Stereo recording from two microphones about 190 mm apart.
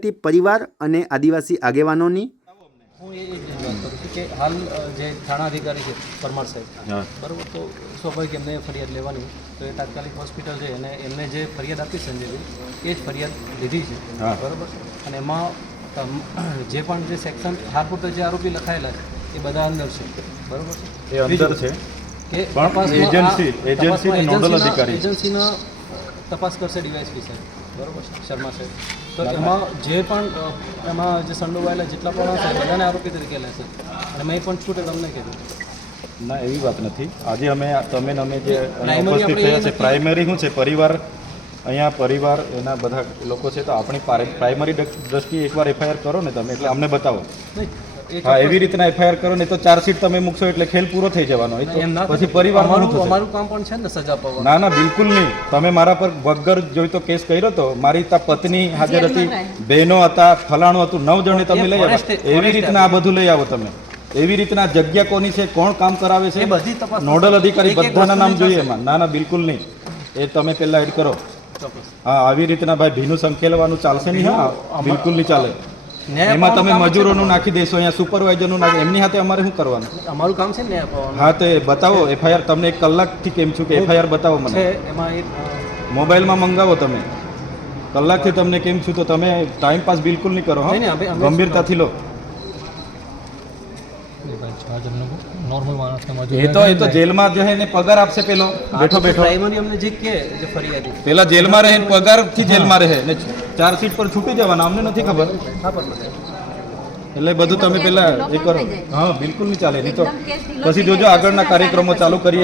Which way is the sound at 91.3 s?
15° right (ahead or behind).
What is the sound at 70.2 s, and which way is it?
A man's voice, 20° right (ahead or behind).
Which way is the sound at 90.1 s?
15° right (ahead or behind).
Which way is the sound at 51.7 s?
20° left (ahead or behind).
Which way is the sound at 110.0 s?
15° right (ahead or behind).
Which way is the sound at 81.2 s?
20° right (ahead or behind).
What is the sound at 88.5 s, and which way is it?
A man's voice, 15° right (ahead or behind).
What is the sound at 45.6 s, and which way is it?
Speech, 5° right (ahead or behind).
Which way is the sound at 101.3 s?
20° right (ahead or behind).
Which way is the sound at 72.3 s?
20° right (ahead or behind).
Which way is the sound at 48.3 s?
15° right (ahead or behind).